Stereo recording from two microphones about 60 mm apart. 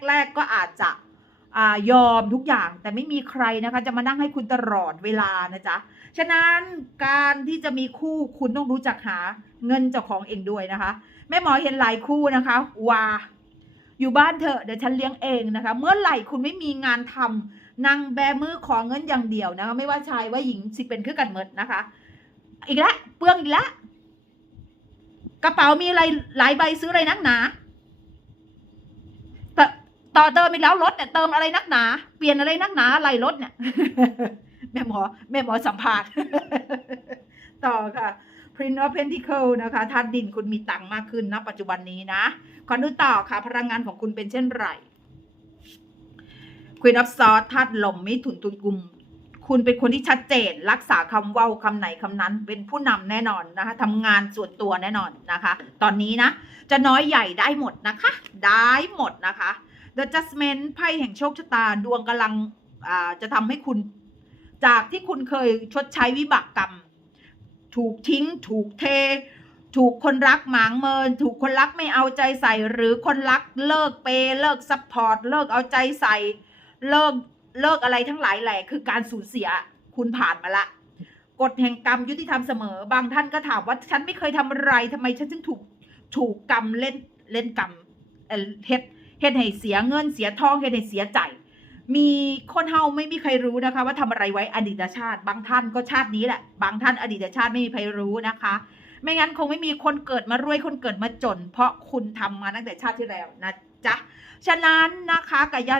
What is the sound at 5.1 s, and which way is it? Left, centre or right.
Speech, right.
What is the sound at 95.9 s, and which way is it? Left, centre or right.
A woman's voice, right.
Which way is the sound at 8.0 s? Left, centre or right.
Right.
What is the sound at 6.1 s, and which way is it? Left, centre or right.
Speech, right.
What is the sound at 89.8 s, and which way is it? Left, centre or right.
A woman's voice, right.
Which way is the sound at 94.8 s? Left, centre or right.
Centre.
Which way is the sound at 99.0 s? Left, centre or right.
Right.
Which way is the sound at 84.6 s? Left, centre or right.
Right.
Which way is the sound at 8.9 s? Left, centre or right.
Right.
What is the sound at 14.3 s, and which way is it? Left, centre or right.
A woman's voice, centre.